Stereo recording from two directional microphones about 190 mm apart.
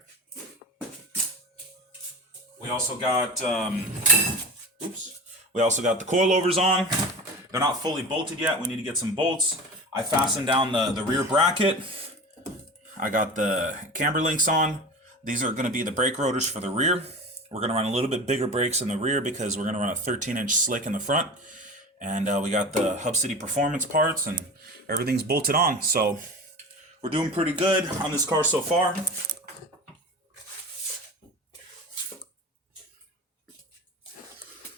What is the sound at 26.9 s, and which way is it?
Speech, 30° right (ahead or behind).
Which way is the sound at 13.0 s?
45° right (ahead or behind).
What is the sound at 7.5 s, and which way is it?
Speech, 20° right (ahead or behind).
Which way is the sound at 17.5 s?
35° right (ahead or behind).